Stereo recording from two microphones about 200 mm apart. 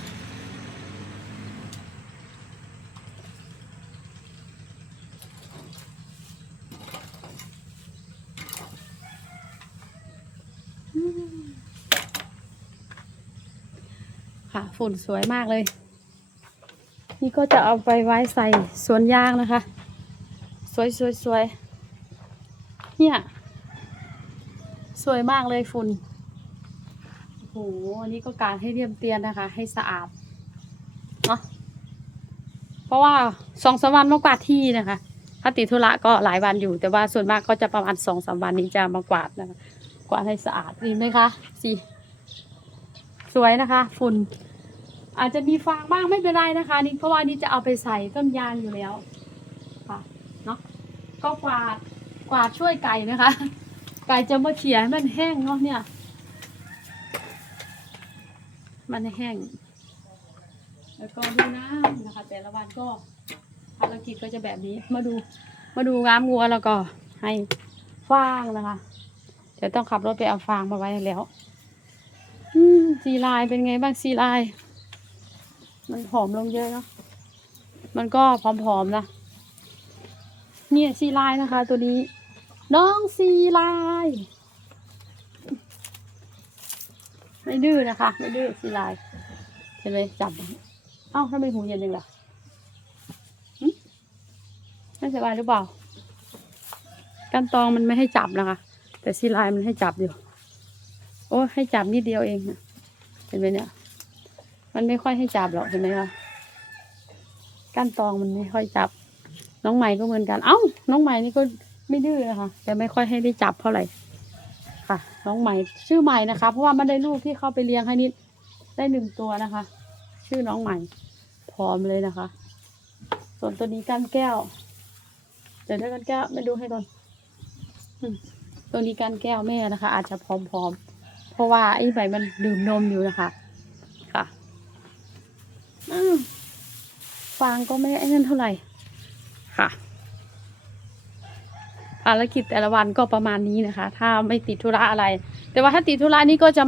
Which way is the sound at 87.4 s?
10° right (ahead or behind).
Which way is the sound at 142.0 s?
5° left (ahead or behind).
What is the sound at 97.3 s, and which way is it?
Speech, 5° left (ahead or behind).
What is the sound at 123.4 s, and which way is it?
Speech, 10° right (ahead or behind).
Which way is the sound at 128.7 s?
25° right (ahead or behind).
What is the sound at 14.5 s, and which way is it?
Speech, 5° left (ahead or behind).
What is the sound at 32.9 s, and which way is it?
A woman's voice, 5° right (ahead or behind).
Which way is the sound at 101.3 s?
10° left (ahead or behind).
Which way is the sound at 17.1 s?
15° right (ahead or behind).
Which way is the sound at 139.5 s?
10° left (ahead or behind).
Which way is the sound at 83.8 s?
10° right (ahead or behind).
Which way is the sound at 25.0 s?
5° right (ahead or behind).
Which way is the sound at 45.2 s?
5° right (ahead or behind).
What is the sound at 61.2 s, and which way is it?
Speech, 55° left (ahead or behind).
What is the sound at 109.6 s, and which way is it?
Speech, centre (ahead or behind).